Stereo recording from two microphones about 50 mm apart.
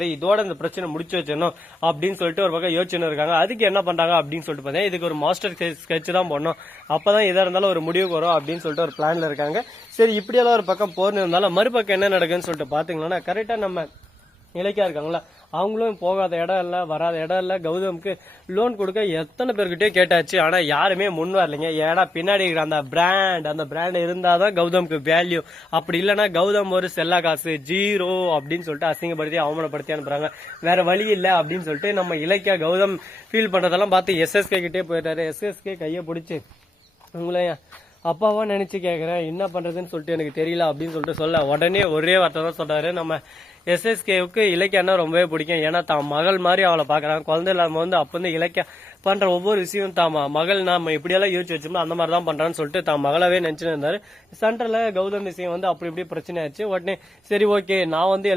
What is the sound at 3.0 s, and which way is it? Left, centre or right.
A man's voice, right.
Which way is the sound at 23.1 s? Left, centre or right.
Right.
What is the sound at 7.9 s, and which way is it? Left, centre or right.
A man's voice, right.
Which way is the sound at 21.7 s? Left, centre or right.
Right.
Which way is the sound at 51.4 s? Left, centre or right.
Right.